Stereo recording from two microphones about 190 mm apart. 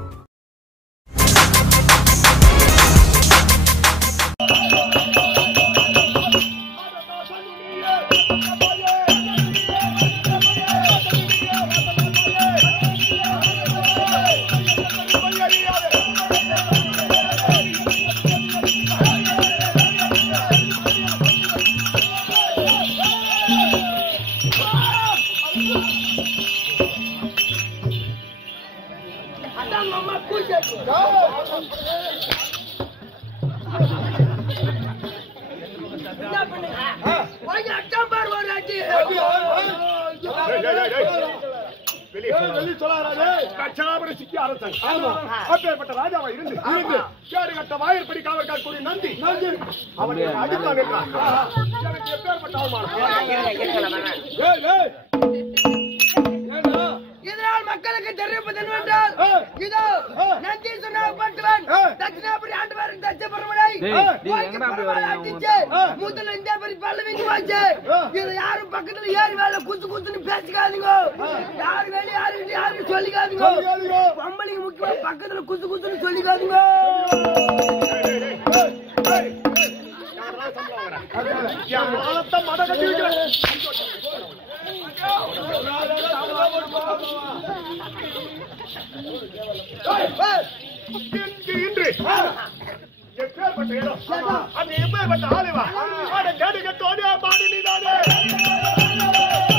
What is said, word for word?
இதனால் மக்களுக்கு தெரிவிப்பது என்னவென்றால் இதோ நந்தி சொன்னப்பட்டவன் தட்சிணாபுரி ஆண்டவரின் தட்சபுரமனை முதல்ல இந்த மாதிரி பல்லவிக்கு போச்சு. இது யாரும் பக்கத்துல ஏறி வேலை குத்து குத்துன்னு பேசிக்காதீங்க. யாரு வேலை யாரு யாரும் சொல்லிக்காதீங்க. பொம்பளைக்கு முக்கியமா பக்கத்துல குத்து குத்துன்னு சொல்லிக்காதீங்க. அது எப்பேற்பட்ட ஆளுவா கேட்டு கேட்டு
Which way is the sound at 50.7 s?
15° right (ahead or behind).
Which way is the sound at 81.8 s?
20° right (ahead or behind).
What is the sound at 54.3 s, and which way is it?
A man's voice, 30° right (ahead or behind).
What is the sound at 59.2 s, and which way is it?
Speech, 25° right (ahead or behind).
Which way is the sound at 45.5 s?
15° right (ahead or behind).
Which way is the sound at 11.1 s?
5° left (ahead or behind).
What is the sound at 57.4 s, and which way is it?
Speech, centre (ahead or behind).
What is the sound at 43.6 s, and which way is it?
Speech, 5° right (ahead or behind).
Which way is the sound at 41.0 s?
25° right (ahead or behind).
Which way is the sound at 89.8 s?
Centre (ahead or behind).